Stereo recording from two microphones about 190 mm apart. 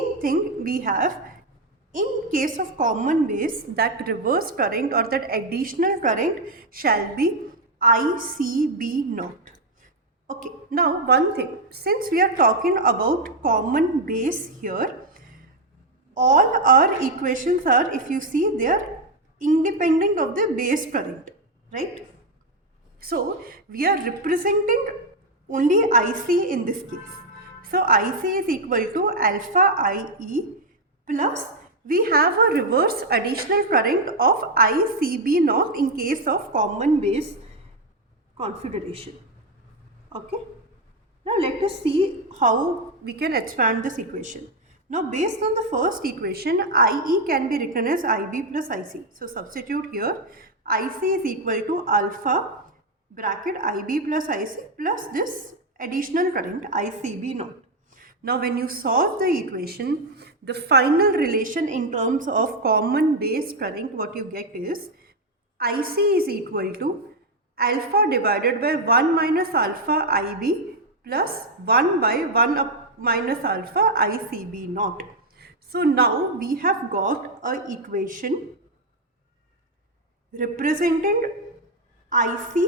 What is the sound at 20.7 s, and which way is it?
A woman's voice, 45° right (ahead or behind).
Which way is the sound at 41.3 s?
30° right (ahead or behind).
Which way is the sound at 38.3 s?
30° right (ahead or behind).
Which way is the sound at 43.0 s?
55° right (ahead or behind).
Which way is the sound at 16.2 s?
45° right (ahead or behind).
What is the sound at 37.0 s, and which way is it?
Speech, 35° right (ahead or behind).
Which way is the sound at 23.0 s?
50° right (ahead or behind).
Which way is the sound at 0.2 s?
50° right (ahead or behind).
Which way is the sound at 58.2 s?
55° right (ahead or behind).